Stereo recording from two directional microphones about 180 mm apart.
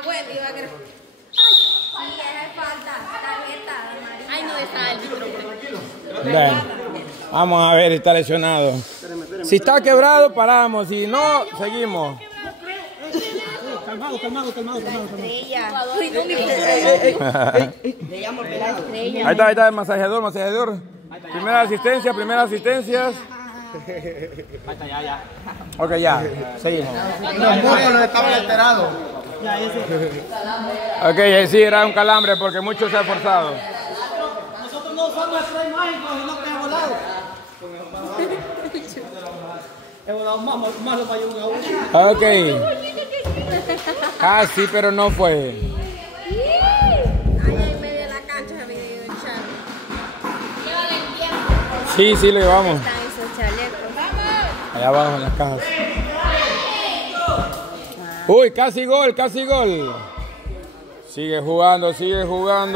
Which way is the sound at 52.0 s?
30° right (ahead or behind).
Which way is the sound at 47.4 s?
80° right.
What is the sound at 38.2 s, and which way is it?
Chatter, 70° left (ahead or behind).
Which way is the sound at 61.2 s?
30° right (ahead or behind).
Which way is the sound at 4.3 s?
70° right (ahead or behind).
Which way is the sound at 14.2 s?
35° right (ahead or behind).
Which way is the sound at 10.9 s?
20° right (ahead or behind).